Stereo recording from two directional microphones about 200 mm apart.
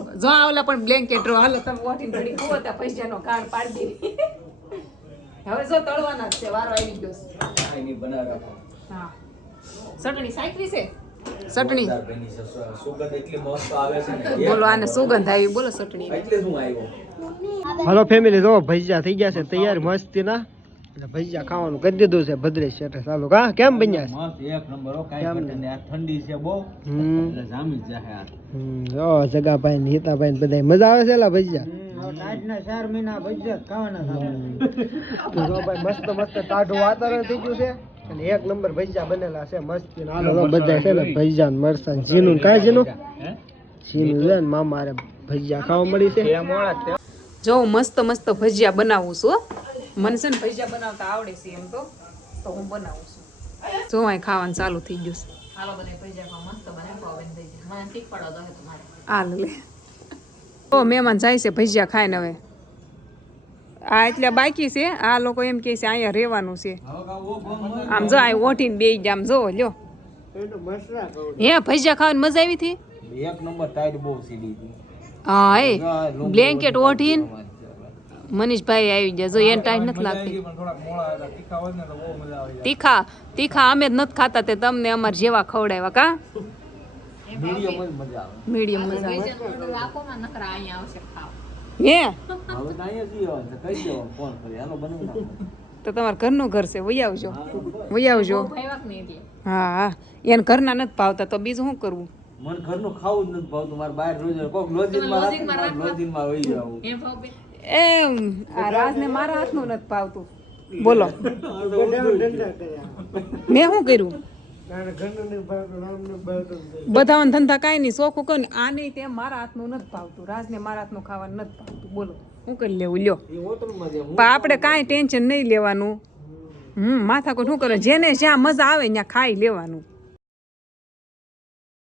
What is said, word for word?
જો ઓલા પણ blanket row હાલો તમે ઓઠીને ઘડી ખોવો ત્યાં પૈસાનો કાર્ડ પાડી દે. હવે જો તળવાના છે વારો આવી ગયો છે. આની બના રાખો. હા ચટણી સાઈકરી છે ચટણી સુગંધ એટલી મસ્ત આવે છે ને બોલો આને સુગંધ આવી બોલો ચટણી એટલે શું આવ્યો. હાલો ફેમિલી જો ભજીયા થઈ ગયા છે તૈયાર મસ્તી ના એટલે ભજીયા ખાવાનું કરી દીધું છે ભદ્રેશ શેઠે ચાલો કા કેમ બન્યા છે મસ્ત એક નંબર હો કાઈ કરતે ને આ ઠંડી છે બહુ એટલે જામી જાહે આ હમ જો જગાભાઈ ને હિતાભાઈ ને બધાય મજા આવે છે એલા ભજીયા આજના ચાર મહિના ભજીયા ખાવાના છે તો જો ભાઈ મસ્ત મસ્ત ટાઢું વાતાવરણ થઈ ગયું છે અને એક નંબર ભજીયા બનેલા છે મસ્ત હાલો બધા છે ને ભજીયા મરસા જીનું કાઈ જીનું હે જીનું છે ને મામા આરે ભજીયા ખાવા મળી છે એ મોળા જો મસ્ત મસ્ત ભજીયા બનાવું છું મને છે ને ભજીયા બનાવતા આવડે છે એમ તો તો હું બનાવું છું જો અહીં ખાવાનું ચાલુ થઈ ગયું છે હાલો બધા ભજીયા ખાવા મસ્ત બને પાવેન થઈ જાય મને શીખવાડો દો તમારે હાલ લે તો મહેમાન જાય છે ભજીયા ખાઈને હવે આ એટલે બાકી છે આ લોકો એમ કહે છે અહીંયા રહેવાનું છે આમ જો આ ઓઠીને બે આમ જો લ્યો હે ભજીયા ખાવાની મજા આવી હતી એક નંબર ટાઈટ બહુ સીડી હતી હા એ બ્લેન્કેટ ઓઠીને મનીષભાઈ આવી ગયા જો એને ટાઈટ નથી લાગતી તીખા તીખા અમે જ નથી ખાતા તે તમને અમારે જેવા ખવડાવ્યા કા મીડિયમ મજા તો તમારા ઘરનું ઘર છે વહી આવજો વહી આવજો હા હા એને ઘરના નથી ભાવતા તો બીજું શું કરવું મને ઘરનું ખાવું જ નથી ભાવતું મારે બહાર રોજ કોક લોજીનમાં લોજીનમાં વહી જાવું એમ આ રાજને મારા હાથનું નથી ભાવતું બોલો મેં શું કર્યું બધા ધંધા કાંઈ નહીં શોખું કહું આ નહીં તે મારા હાથનું નથી ભાવતું રાજને મારા હાથનું ખાવાનું નથી ભાવતું બોલો શું કરી લેવું લ્યો પણ આપણે કાંઈ ટેન્શન નહીં લેવાનું હમ માથા કોઈ શું કરે જેને જ્યાં મજા આવે ત્યાં ખાઈ લેવાનું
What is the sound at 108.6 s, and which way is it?
A woman's voice, 5° right (ahead or behind).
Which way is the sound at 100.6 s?
10° left (ahead or behind).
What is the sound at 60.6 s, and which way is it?
A woman's voice, 15° left (ahead or behind).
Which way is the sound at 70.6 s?
15° left (ahead or behind).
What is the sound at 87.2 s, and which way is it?
A man's voice, 35° left (ahead or behind).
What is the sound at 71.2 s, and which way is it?
A woman's voice, 5° left (ahead or behind).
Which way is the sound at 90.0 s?
5° left (ahead or behind).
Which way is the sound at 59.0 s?
10° right (ahead or behind).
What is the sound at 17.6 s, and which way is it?
A man's voice, 10° right (ahead or behind).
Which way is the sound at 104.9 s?
60° left (ahead or behind).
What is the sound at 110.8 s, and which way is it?
A woman's voice, 10° left (ahead or behind).